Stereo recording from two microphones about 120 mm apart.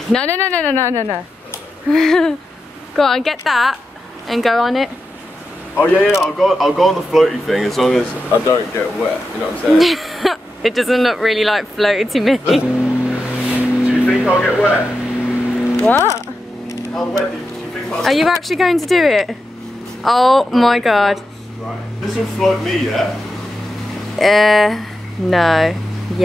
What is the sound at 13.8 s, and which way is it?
Vehicle, 10° right (ahead or behind).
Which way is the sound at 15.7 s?
5° left (ahead or behind).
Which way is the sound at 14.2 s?
15° left (ahead or behind).